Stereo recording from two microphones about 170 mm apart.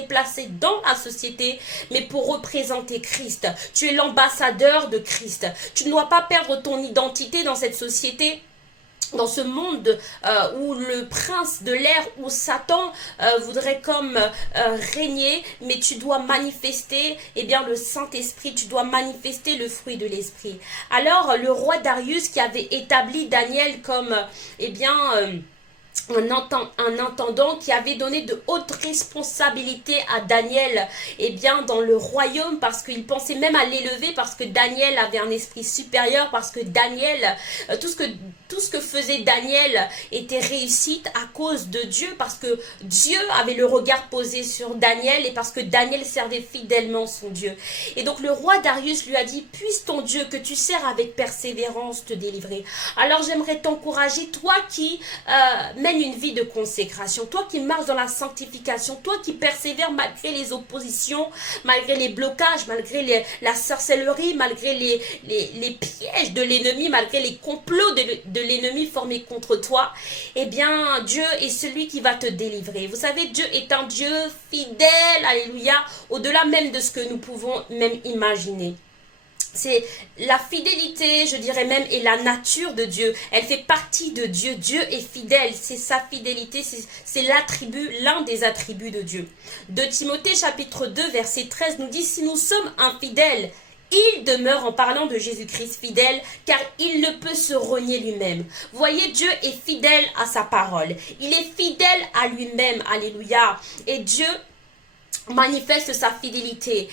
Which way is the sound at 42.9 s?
15° left (ahead or behind).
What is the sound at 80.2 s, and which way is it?
A woman's voice, 15° left (ahead or behind).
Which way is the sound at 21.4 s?
20° left (ahead or behind).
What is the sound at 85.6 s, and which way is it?
A woman's voice, 15° left (ahead or behind).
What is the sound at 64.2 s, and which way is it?
A woman's voice, 15° left (ahead or behind).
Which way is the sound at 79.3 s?
15° left (ahead or behind).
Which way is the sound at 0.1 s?
20° left (ahead or behind).